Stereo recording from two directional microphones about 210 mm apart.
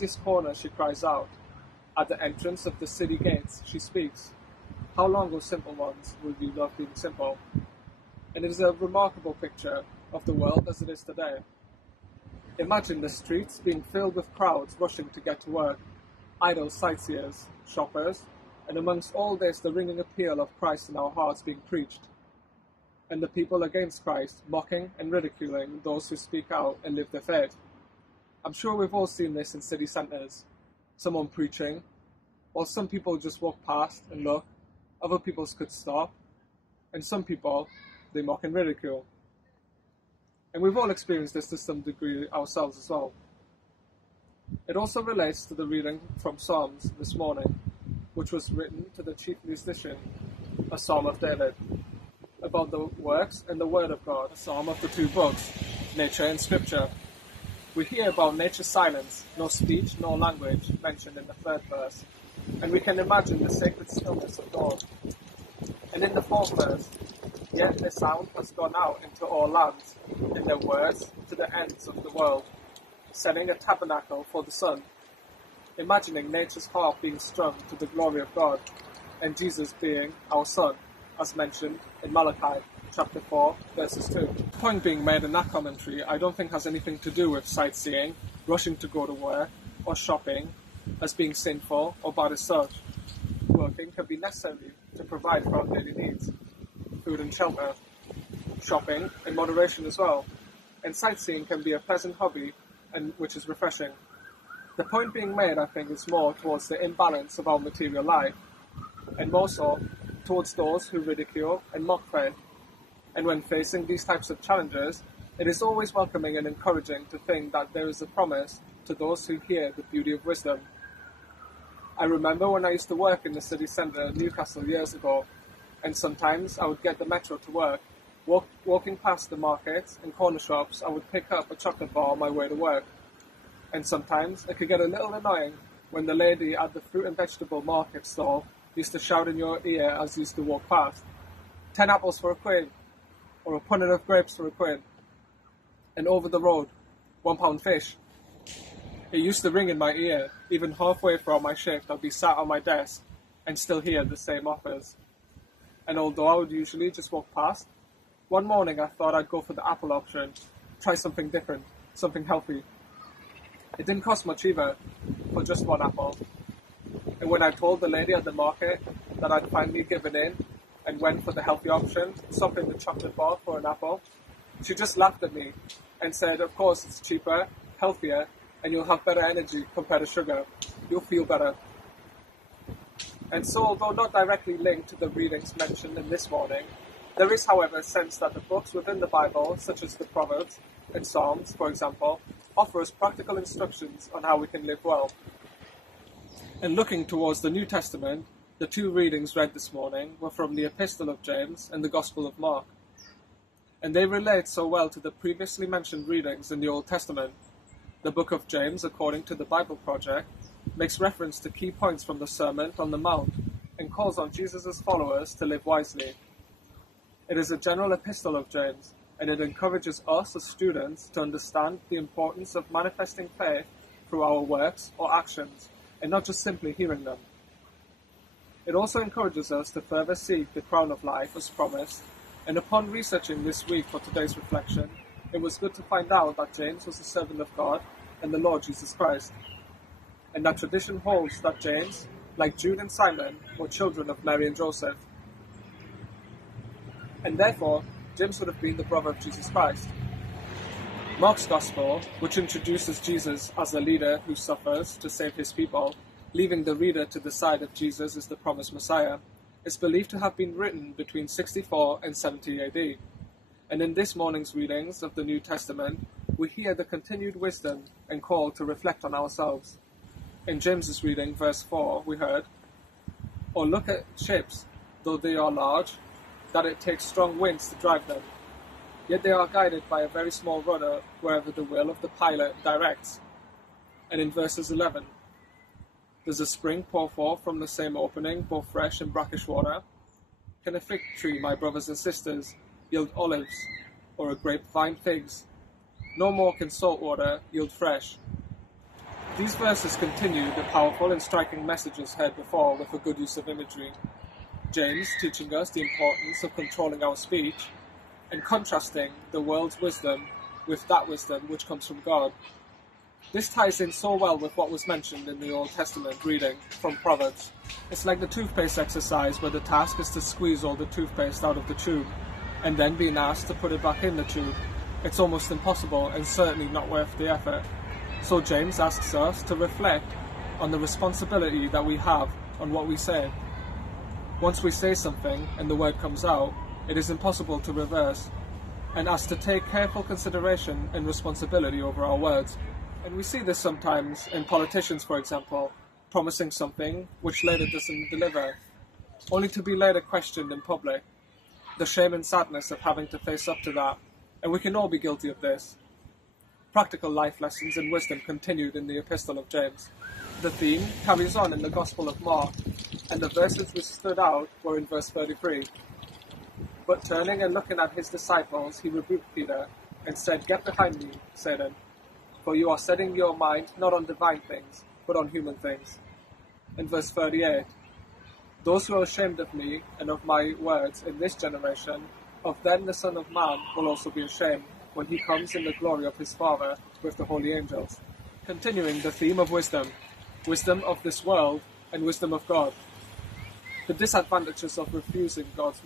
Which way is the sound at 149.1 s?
15° left (ahead or behind).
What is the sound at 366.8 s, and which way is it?
Speech, 15° left (ahead or behind).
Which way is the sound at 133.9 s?
15° left (ahead or behind).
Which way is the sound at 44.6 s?
15° left (ahead or behind).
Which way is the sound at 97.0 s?
15° left (ahead or behind).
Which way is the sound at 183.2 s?
15° left (ahead or behind).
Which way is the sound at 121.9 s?
15° left (ahead or behind).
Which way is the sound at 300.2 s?
15° left (ahead or behind).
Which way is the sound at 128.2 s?
15° left (ahead or behind).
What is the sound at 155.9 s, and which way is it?
A man's voice, 15° left (ahead or behind).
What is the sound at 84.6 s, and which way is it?
A man's voice, 15° left (ahead or behind).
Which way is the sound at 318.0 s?
15° left (ahead or behind).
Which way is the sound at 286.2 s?
15° left (ahead or behind).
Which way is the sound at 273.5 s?
15° left (ahead or behind).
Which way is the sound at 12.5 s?
15° left (ahead or behind).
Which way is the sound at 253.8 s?
15° left (ahead or behind).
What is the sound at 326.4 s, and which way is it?
Speech, 15° left (ahead or behind).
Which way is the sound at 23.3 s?
15° left (ahead or behind).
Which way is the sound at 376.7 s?
15° left (ahead or behind).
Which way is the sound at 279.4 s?
15° left (ahead or behind).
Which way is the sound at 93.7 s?
15° left (ahead or behind).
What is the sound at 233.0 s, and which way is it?
Speech, 15° left (ahead or behind).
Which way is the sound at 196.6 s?
15° left (ahead or behind).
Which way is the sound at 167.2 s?
15° left (ahead or behind).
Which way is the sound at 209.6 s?
15° left (ahead or behind).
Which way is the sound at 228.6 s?
15° left (ahead or behind).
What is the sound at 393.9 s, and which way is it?
Speech, 15° left (ahead or behind).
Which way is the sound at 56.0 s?
15° left (ahead or behind).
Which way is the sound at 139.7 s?
15° left (ahead or behind).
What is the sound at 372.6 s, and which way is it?
Speech, 15° left (ahead or behind).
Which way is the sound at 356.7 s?
15° left (ahead or behind).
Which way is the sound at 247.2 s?
15° left (ahead or behind).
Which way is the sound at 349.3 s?
15° left (ahead or behind).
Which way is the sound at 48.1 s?
15° left (ahead or behind).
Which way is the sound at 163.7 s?
15° left (ahead or behind).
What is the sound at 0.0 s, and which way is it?
Speech, 15° left (ahead or behind).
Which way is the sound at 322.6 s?
15° left (ahead or behind).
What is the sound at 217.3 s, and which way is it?
Speech, 15° left (ahead or behind).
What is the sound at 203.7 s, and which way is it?
Speech, 15° left (ahead or behind).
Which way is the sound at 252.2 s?
15° left (ahead or behind).